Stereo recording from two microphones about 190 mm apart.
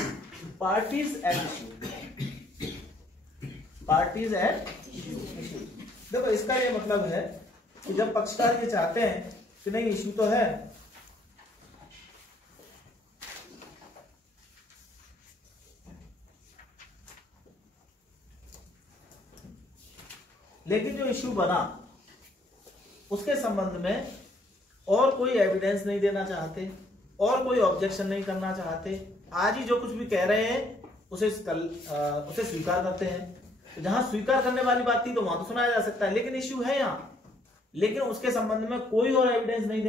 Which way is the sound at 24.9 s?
Centre (ahead or behind).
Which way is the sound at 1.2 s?
10° left (ahead or behind).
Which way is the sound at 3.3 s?
15° left (ahead or behind).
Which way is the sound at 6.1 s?
15° left (ahead or behind).